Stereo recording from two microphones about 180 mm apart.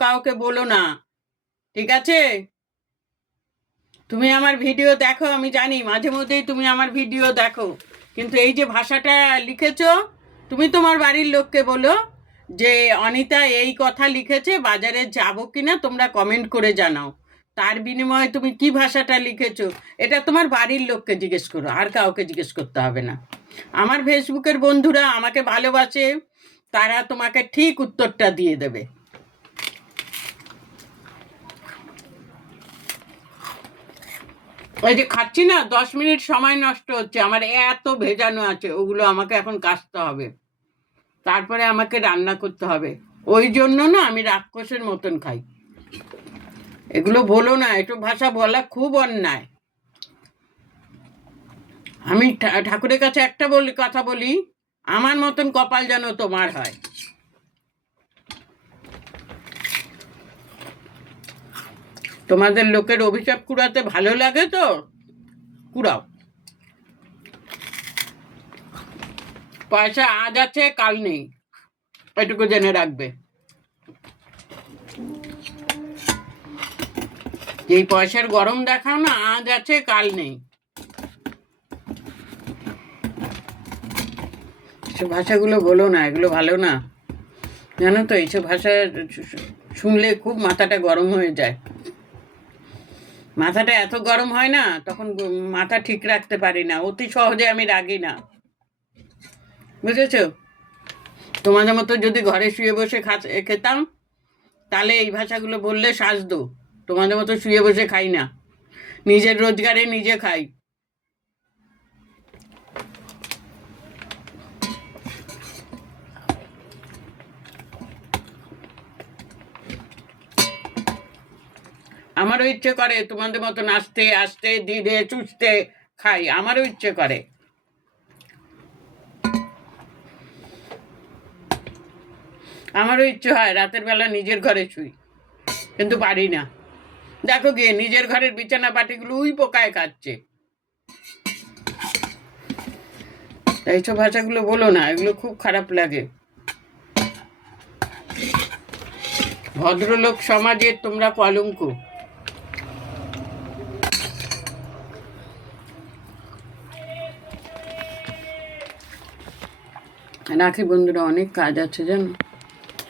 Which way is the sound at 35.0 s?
15° left (ahead or behind).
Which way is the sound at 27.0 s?
20° left (ahead or behind).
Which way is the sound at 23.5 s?
20° left (ahead or behind).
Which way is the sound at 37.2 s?
20° left (ahead or behind).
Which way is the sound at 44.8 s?
20° left (ahead or behind).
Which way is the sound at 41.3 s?
15° left (ahead or behind).